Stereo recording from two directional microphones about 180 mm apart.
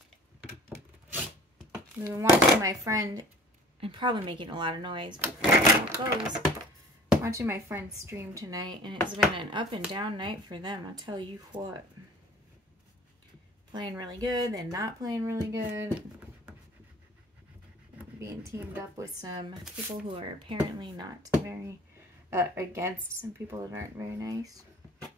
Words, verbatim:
I've been watching my friend, I'm probably making a lot of noise, but that's how it goes. Watching my friend stream tonight, and it's been an up and down night for them, I'll tell you what. Playing really good, then not playing really good. Being teamed up with some people who are apparently not very, uh, against some people that aren't very nice.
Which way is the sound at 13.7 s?
25° right (ahead or behind).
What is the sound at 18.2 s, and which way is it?
Speech, 15° right (ahead or behind).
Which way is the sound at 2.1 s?
15° right (ahead or behind).